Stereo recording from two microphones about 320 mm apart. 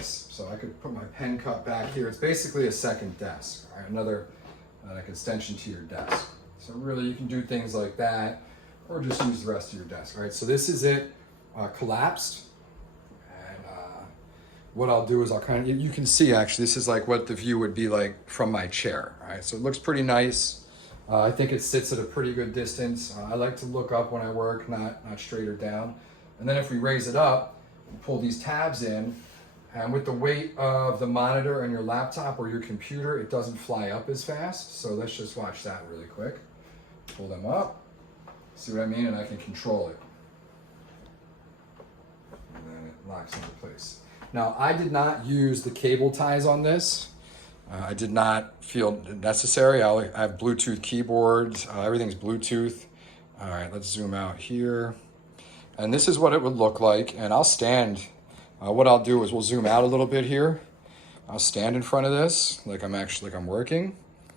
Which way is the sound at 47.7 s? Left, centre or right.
Centre.